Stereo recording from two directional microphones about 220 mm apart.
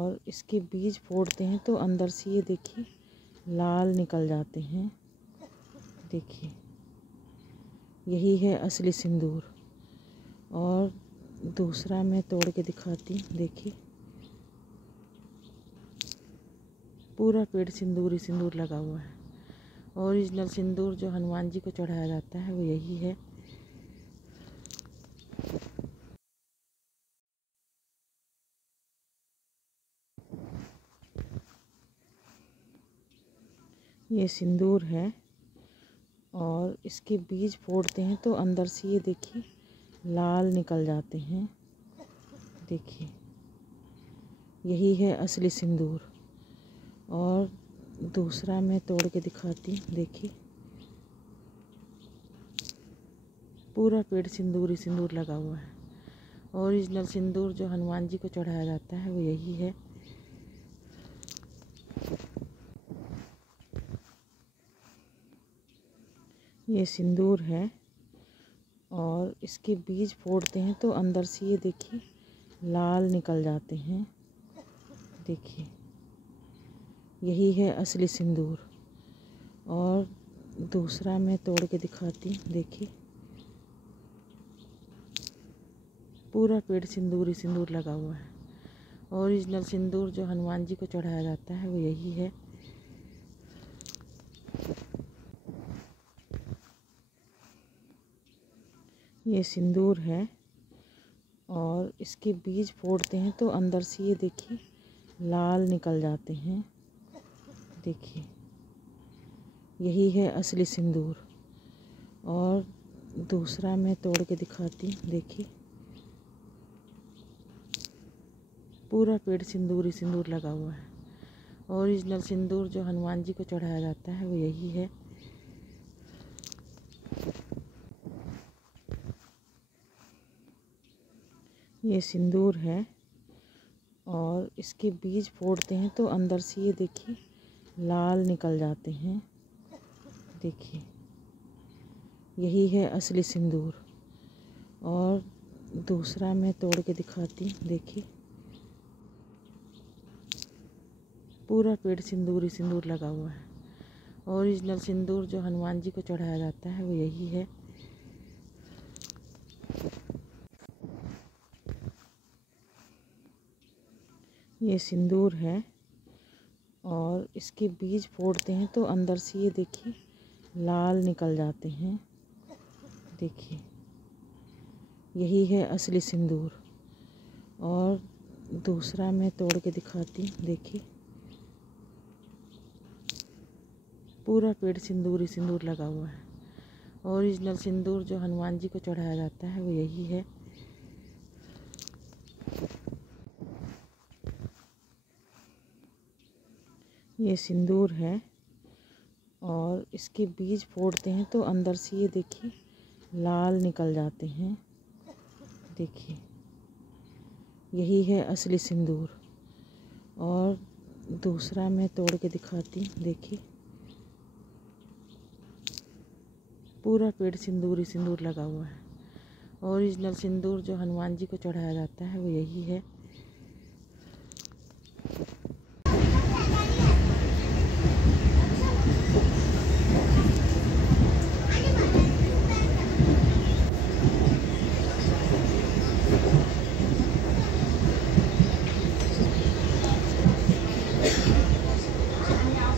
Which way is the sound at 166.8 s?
15° left (ahead or behind).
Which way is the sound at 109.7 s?
15° left (ahead or behind).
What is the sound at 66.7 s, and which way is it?
Speech, 10° left (ahead or behind).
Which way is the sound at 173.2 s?
10° left (ahead or behind).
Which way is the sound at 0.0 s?
15° left (ahead or behind).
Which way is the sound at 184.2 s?
15° left (ahead or behind).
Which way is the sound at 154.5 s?
10° left (ahead or behind).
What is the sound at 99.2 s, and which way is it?
Speech, 10° left (ahead or behind).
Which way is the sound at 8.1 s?
15° left (ahead or behind).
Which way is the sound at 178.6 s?
15° left (ahead or behind).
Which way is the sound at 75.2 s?
10° left (ahead or behind).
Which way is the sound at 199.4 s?
15° left (ahead or behind).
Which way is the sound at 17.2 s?
15° left (ahead or behind).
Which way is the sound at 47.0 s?
20° left (ahead or behind).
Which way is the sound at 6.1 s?
10° left (ahead or behind).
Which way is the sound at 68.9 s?
15° left (ahead or behind).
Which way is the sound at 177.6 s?
20° left (ahead or behind).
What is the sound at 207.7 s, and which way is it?
Speech, 15° left (ahead or behind).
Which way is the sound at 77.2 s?
15° left (ahead or behind).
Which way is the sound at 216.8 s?
15° left (ahead or behind).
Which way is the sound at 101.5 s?
15° left (ahead or behind).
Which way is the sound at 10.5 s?
20° left (ahead or behind).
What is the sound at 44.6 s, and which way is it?
Speech, 15° left (ahead or behind).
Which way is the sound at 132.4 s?
10° left (ahead or behind).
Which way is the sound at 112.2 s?
20° left (ahead or behind).